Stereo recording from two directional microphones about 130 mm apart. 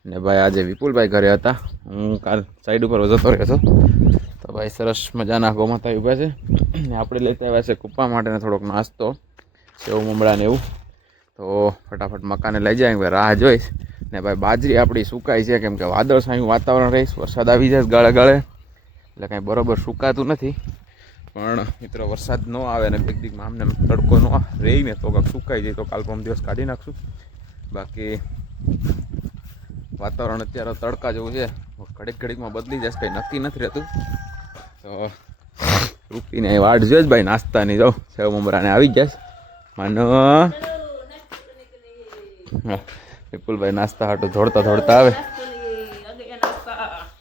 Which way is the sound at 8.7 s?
35° right (ahead or behind).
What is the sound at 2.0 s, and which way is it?
Speech, 60° right (ahead or behind).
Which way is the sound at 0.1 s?
40° right (ahead or behind).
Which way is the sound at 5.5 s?
40° right (ahead or behind).